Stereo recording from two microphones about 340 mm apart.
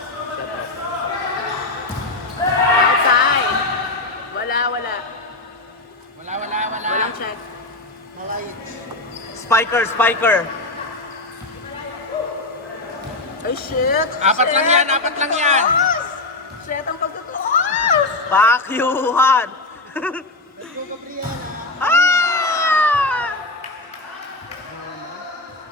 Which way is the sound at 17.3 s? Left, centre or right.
Left.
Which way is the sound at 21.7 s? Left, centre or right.
Centre.